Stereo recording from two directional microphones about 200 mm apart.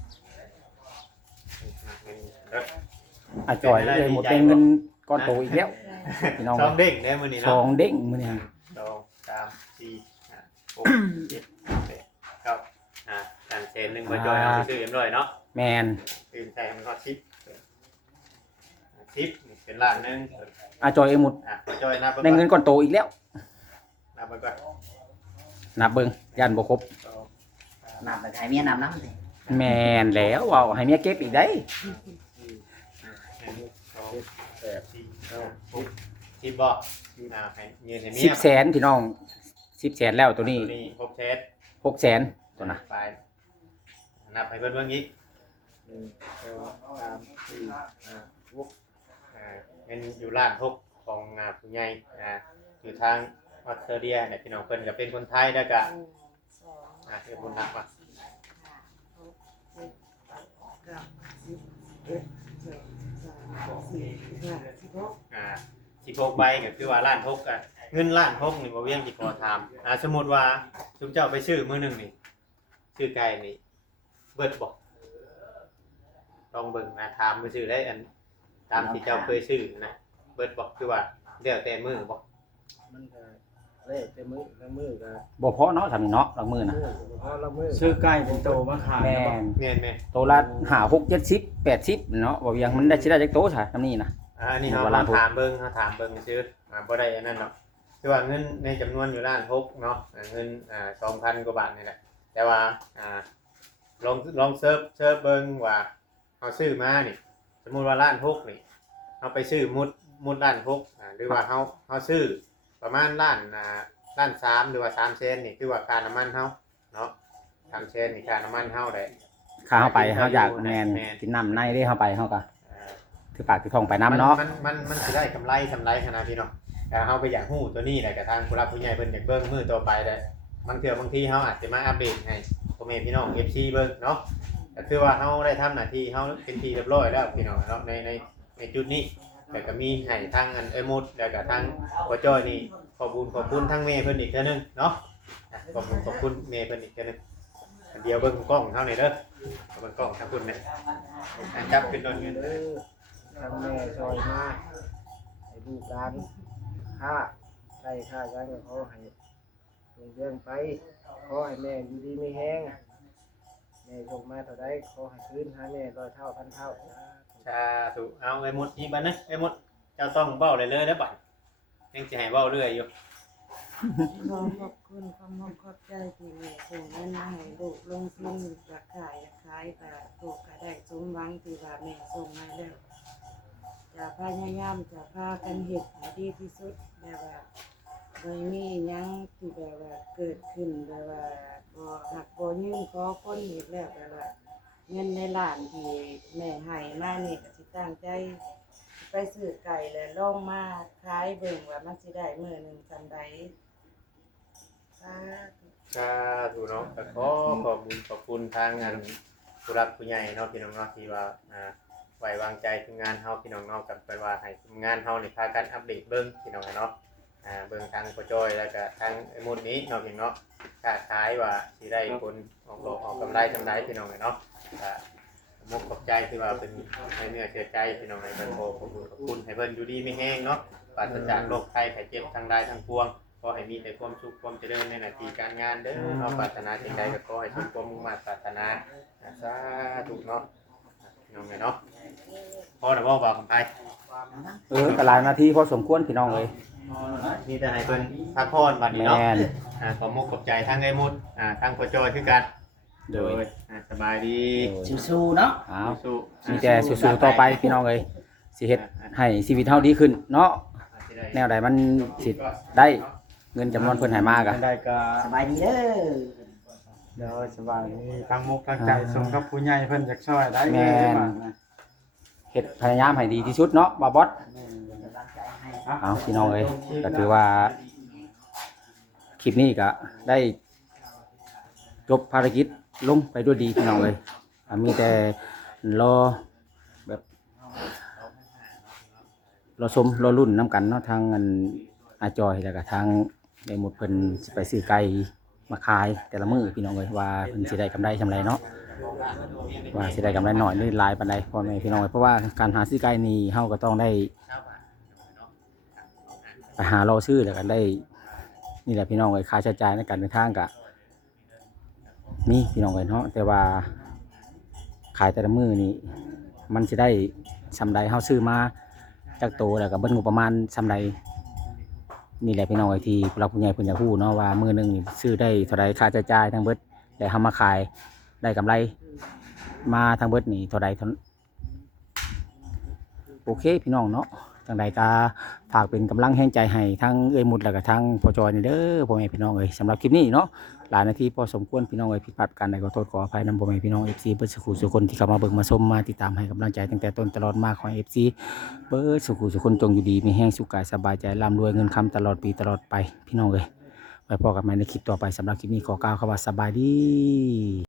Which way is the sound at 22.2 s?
5° right (ahead or behind).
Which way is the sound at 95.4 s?
15° left (ahead or behind).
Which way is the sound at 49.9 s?
35° left (ahead or behind).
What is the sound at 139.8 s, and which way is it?
Speech, 20° left (ahead or behind).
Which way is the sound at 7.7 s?
5° right (ahead or behind).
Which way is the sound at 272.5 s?
5° left (ahead or behind).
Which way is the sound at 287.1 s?
15° left (ahead or behind).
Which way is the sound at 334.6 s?
5° left (ahead or behind).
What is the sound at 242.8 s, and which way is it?
Speech, 35° left (ahead or behind).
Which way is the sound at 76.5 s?
15° left (ahead or behind).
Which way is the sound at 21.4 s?
25° left (ahead or behind).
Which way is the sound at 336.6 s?
30° left (ahead or behind).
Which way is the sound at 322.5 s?
Centre (ahead or behind).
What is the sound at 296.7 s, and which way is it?
Speech, 5° left (ahead or behind).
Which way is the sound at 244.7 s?
15° right (ahead or behind).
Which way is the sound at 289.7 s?
10° left (ahead or behind).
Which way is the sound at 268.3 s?
55° right (ahead or behind).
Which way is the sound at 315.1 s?
20° left (ahead or behind).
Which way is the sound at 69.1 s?
30° left (ahead or behind).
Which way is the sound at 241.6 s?
20° left (ahead or behind).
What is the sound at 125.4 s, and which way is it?
Speech, 20° left (ahead or behind).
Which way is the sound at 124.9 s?
10° right (ahead or behind).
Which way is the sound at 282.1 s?
Centre (ahead or behind).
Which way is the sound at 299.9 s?
Centre (ahead or behind).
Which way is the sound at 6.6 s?
20° left (ahead or behind).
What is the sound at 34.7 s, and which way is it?
Speech, 5° left (ahead or behind).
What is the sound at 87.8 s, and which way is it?
A man's voice, 45° right (ahead or behind).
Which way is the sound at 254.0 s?
60° right (ahead or behind).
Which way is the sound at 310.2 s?
20° left (ahead or behind).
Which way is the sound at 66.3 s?
35° left (ahead or behind).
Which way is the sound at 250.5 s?
60° right (ahead or behind).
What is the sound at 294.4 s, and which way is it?
Speech, 15° right (ahead or behind).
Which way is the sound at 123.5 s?
5° right (ahead or behind).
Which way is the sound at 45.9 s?
Centre (ahead or behind).